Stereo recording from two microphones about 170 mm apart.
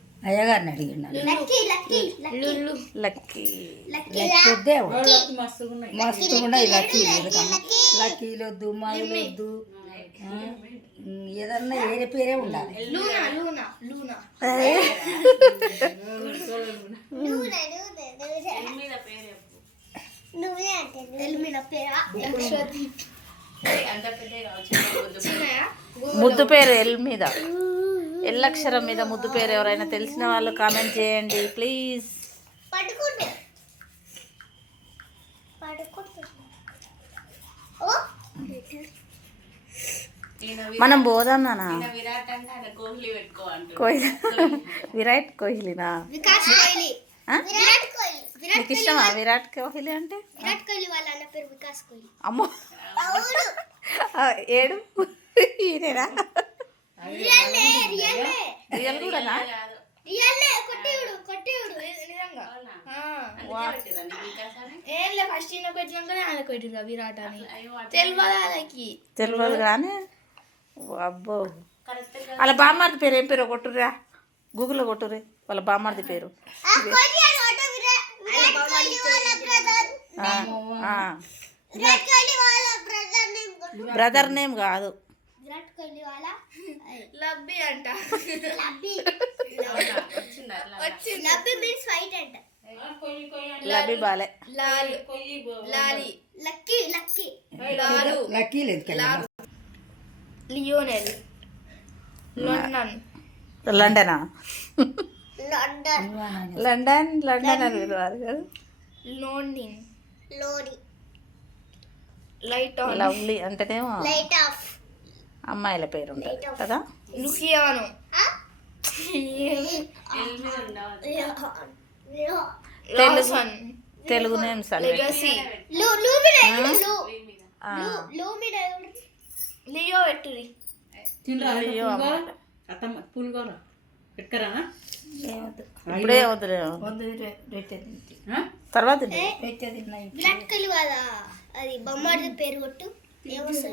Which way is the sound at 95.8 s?
75° left (ahead or behind).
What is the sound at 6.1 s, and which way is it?
A child's voice, 25° left (ahead or behind).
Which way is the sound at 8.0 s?
5° right (ahead or behind).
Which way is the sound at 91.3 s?
85° left.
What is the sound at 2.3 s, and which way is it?
A child's voice, 60° left (ahead or behind).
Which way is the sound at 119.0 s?
35° left (ahead or behind).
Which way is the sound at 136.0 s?
10° left (ahead or behind).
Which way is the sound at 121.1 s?
65° left (ahead or behind).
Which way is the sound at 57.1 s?
75° left (ahead or behind).